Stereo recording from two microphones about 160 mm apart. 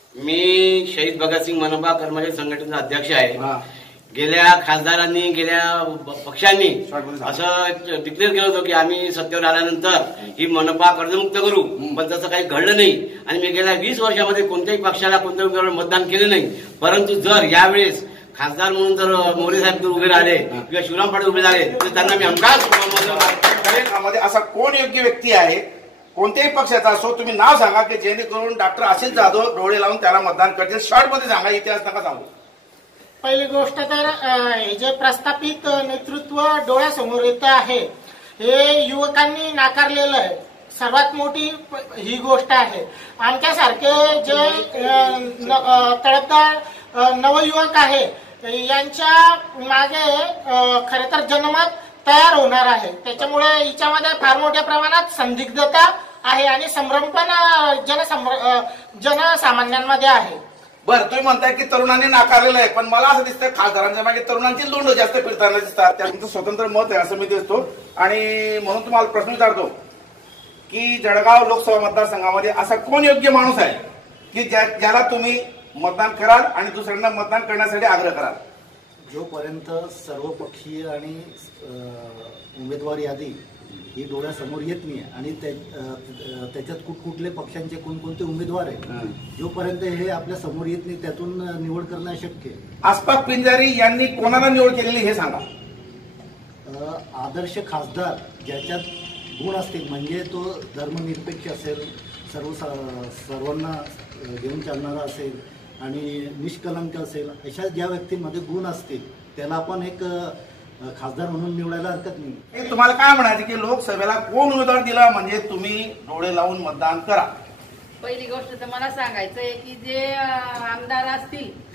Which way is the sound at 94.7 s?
15° left (ahead or behind).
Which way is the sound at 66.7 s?
15° left (ahead or behind).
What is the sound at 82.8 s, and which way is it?
A man's voice, 5° left (ahead or behind).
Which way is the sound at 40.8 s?
5° left (ahead or behind).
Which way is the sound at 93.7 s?
15° right (ahead or behind).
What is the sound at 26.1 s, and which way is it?
Speech, 15° right (ahead or behind).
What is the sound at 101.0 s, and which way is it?
Speech, 70° left (ahead or behind).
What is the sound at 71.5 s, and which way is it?
A man's voice, 10° right (ahead or behind).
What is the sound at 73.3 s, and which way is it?
A man's voice, 10° right (ahead or behind).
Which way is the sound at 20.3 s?
10° left (ahead or behind).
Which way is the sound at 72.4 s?
15° left (ahead or behind).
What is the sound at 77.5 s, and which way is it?
Speech, 15° left (ahead or behind).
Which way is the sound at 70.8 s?
15° left (ahead or behind).